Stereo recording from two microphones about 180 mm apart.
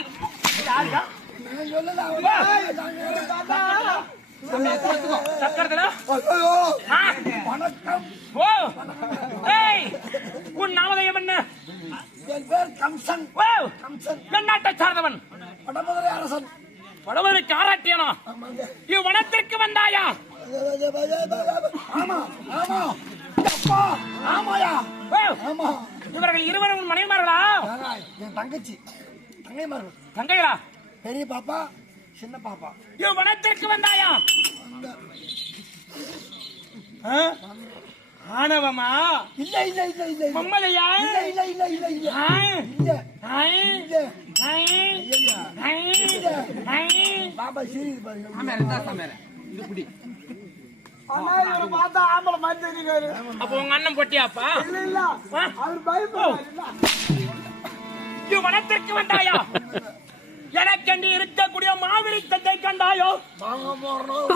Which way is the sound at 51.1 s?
35° left (ahead or behind).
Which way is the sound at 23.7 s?
Centre (ahead or behind).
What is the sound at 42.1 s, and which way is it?
A man's voice, 15° left (ahead or behind).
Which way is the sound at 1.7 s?
25° right (ahead or behind).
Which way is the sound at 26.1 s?
15° left (ahead or behind).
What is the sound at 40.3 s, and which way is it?
A man's voice, 15° left (ahead or behind).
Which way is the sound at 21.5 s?
15° right (ahead or behind).